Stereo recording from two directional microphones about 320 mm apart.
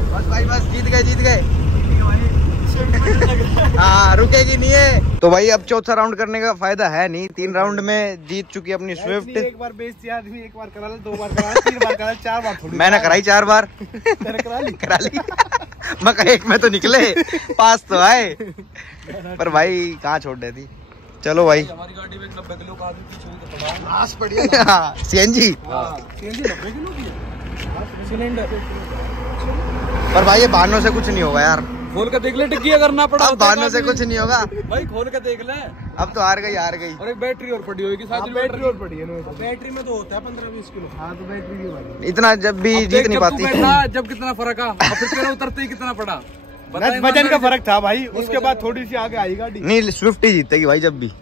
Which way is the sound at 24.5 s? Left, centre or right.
Centre.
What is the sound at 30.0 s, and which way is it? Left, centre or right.
A man's voice, centre.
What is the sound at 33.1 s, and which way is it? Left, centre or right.
A man's voice, centre.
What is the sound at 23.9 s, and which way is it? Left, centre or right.
Speech, right.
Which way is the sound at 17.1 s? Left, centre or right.
Centre.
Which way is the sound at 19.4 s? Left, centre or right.
Centre.